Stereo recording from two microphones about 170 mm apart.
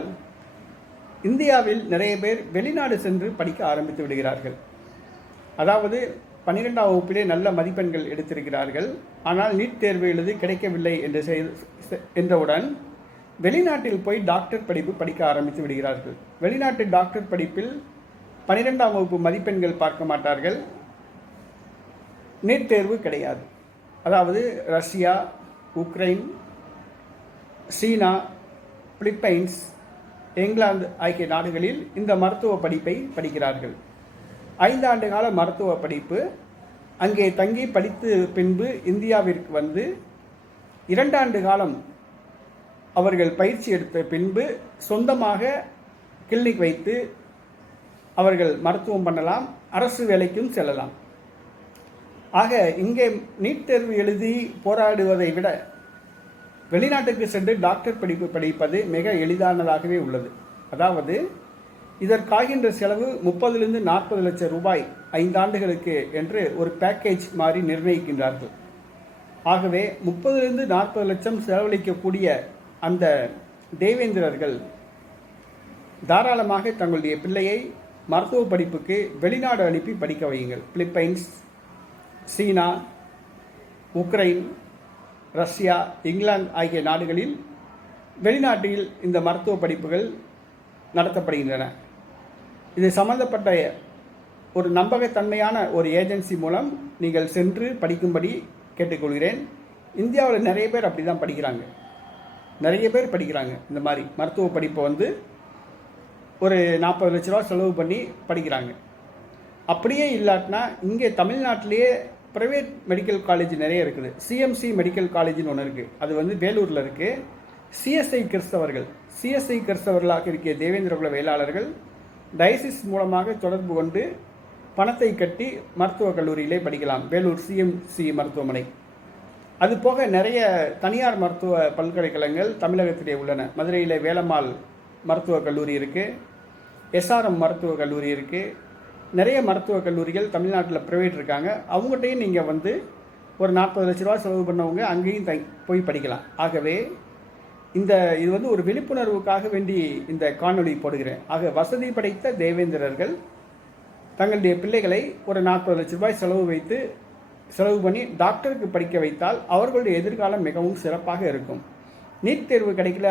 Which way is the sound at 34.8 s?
15° left (ahead or behind).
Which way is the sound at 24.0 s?
15° left (ahead or behind).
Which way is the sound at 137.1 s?
15° left (ahead or behind).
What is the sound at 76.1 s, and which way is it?
A man's voice, 15° left (ahead or behind).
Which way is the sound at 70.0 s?
15° left (ahead or behind).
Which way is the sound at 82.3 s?
15° left (ahead or behind).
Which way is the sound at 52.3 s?
15° left (ahead or behind).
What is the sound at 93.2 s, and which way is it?
Speech, 15° left (ahead or behind).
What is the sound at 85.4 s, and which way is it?
A man's voice, 15° left (ahead or behind).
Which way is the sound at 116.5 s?
15° left (ahead or behind).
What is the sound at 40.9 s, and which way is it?
Speech, 15° left (ahead or behind).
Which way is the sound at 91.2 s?
15° left (ahead or behind).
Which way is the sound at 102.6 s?
15° left (ahead or behind).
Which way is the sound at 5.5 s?
10° left (ahead or behind).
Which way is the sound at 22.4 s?
15° left (ahead or behind).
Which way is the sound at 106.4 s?
15° left (ahead or behind).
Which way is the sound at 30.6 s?
15° left (ahead or behind).